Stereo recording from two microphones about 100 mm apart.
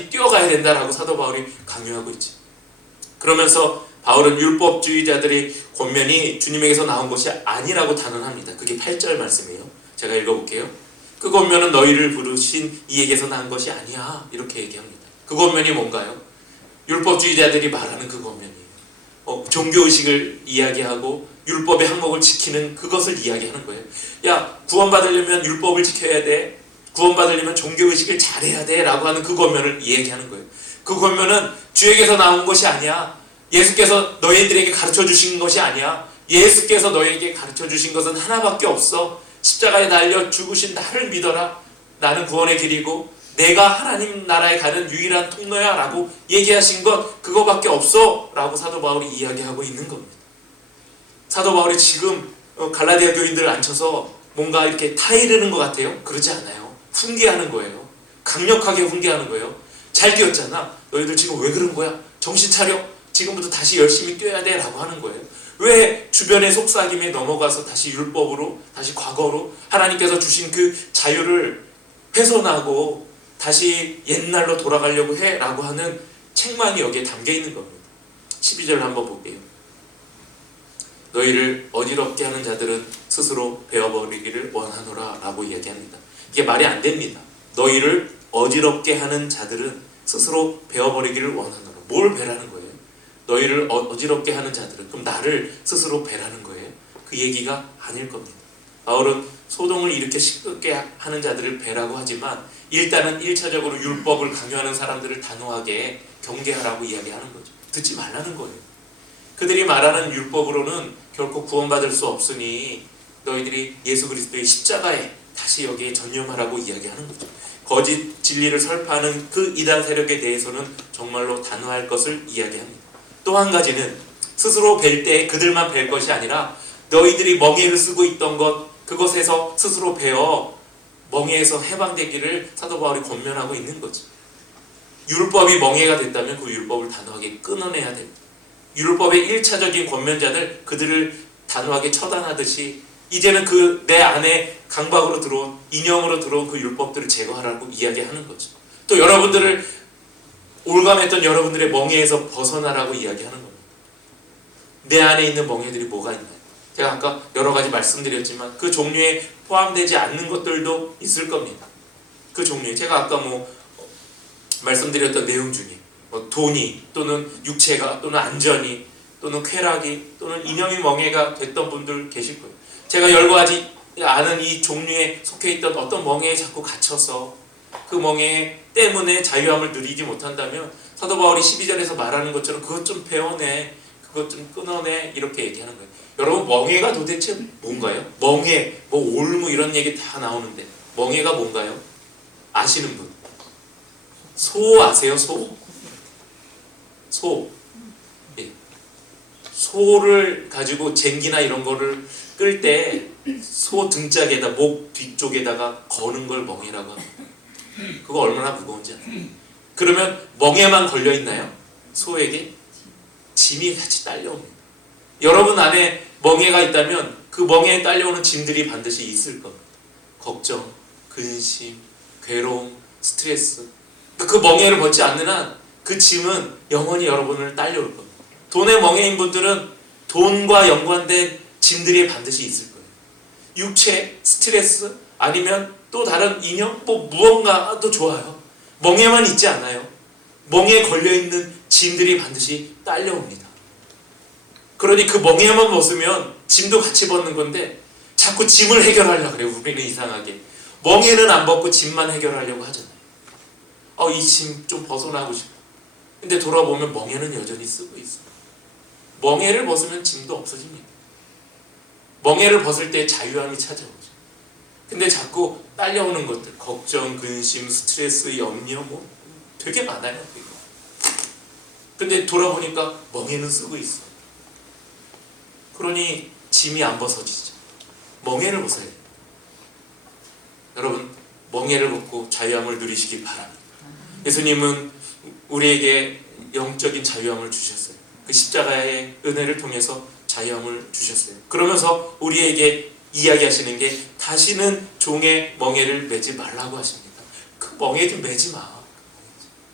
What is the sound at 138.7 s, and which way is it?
A man's voice, 25° left (ahead or behind).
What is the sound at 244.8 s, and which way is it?
Speech, 25° left (ahead or behind).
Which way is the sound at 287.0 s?
25° left (ahead or behind).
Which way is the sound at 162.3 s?
25° left (ahead or behind).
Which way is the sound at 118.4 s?
25° left (ahead or behind).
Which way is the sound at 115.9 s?
25° left (ahead or behind).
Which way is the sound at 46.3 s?
25° left (ahead or behind).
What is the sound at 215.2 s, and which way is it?
A man's voice, 25° left (ahead or behind).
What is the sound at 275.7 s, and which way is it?
A man's voice, 25° left (ahead or behind).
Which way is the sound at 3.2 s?
25° left (ahead or behind).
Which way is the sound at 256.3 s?
25° left (ahead or behind).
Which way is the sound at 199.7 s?
25° left (ahead or behind).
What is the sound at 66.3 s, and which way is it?
Speech, 25° left (ahead or behind).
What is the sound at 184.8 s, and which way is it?
A man's voice, 25° left (ahead or behind).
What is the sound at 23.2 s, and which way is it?
A man's voice, 25° left (ahead or behind).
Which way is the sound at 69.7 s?
25° left (ahead or behind).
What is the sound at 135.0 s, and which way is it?
A man's voice, 25° left (ahead or behind).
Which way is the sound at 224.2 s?
25° left (ahead or behind).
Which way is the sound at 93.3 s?
25° left (ahead or behind).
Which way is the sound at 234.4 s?
25° left (ahead or behind).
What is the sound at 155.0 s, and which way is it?
A man's voice, 25° left (ahead or behind).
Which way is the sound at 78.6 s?
25° left (ahead or behind).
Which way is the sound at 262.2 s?
25° left (ahead or behind).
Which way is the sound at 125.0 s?
25° left (ahead or behind).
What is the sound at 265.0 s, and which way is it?
A man's voice, 20° left (ahead or behind).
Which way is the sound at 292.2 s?
25° left (ahead or behind).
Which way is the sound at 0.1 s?
25° left (ahead or behind).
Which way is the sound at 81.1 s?
30° left (ahead or behind).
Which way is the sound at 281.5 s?
25° left (ahead or behind).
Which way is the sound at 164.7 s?
25° left (ahead or behind).